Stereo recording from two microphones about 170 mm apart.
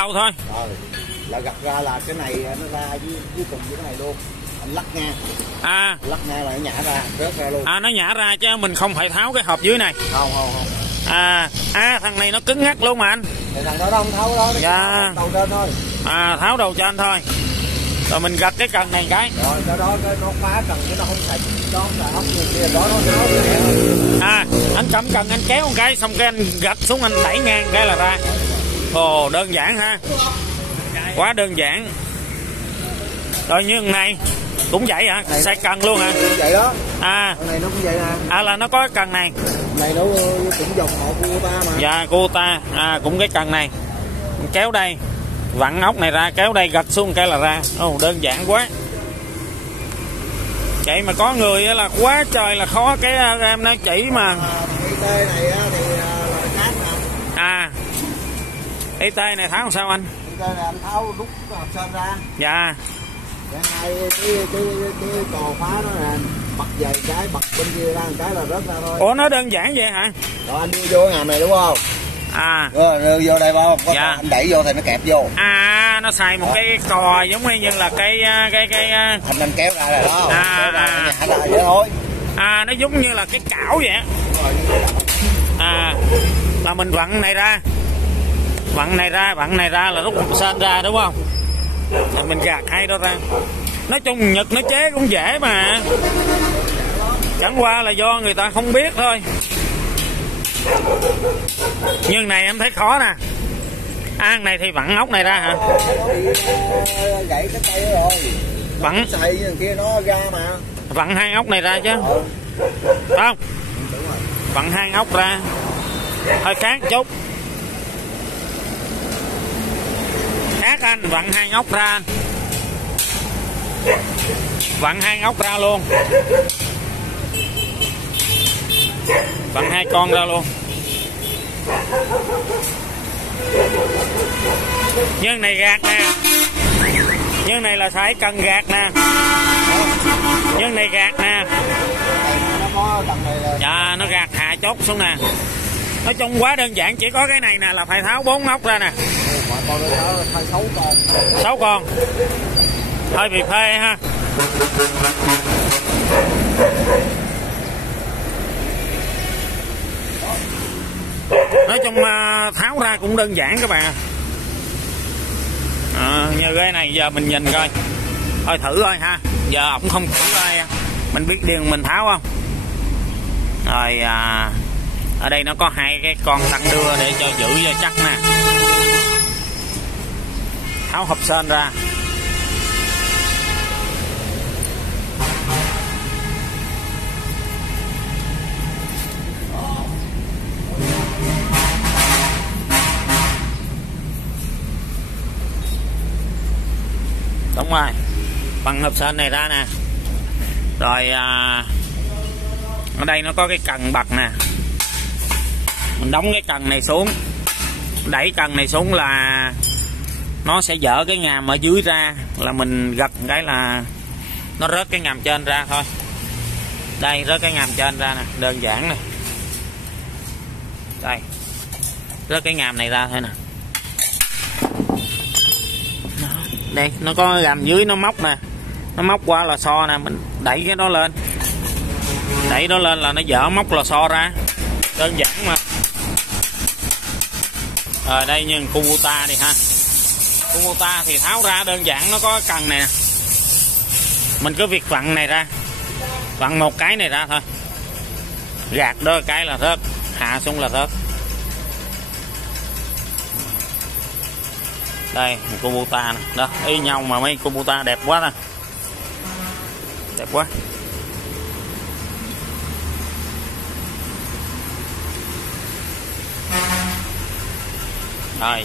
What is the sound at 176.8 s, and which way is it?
Speech, 25° right (ahead or behind).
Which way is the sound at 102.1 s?
10° right (ahead or behind).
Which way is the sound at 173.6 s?
15° right (ahead or behind).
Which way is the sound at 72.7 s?
80° right.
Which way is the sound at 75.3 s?
5° right (ahead or behind).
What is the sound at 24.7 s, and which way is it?
Speech, 30° left (ahead or behind).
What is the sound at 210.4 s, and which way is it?
Speech, 30° right (ahead or behind).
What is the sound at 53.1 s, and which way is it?
Speech, 10° right (ahead or behind).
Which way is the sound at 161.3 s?
40° right (ahead or behind).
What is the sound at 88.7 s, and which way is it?
Speech, 10° right (ahead or behind).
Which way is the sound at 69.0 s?
10° right (ahead or behind).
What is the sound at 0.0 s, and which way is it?
Speech, 30° right (ahead or behind).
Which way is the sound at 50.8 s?
5° right (ahead or behind).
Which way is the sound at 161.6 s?
20° right (ahead or behind).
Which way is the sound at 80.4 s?
Centre (ahead or behind).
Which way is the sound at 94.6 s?
20° right (ahead or behind).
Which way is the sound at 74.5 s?
65° right (ahead or behind).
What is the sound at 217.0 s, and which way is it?
Speech, 5° right (ahead or behind).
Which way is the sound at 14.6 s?
15° right (ahead or behind).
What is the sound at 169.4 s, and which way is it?
Speech, 35° right (ahead or behind).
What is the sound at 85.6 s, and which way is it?
Speech, 10° right (ahead or behind).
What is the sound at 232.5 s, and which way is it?
Speech, centre (ahead or behind).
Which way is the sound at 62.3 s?
15° right (ahead or behind).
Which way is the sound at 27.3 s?
5° left (ahead or behind).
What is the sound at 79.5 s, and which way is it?
Speech, 65° right (ahead or behind).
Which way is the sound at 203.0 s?
5° right (ahead or behind).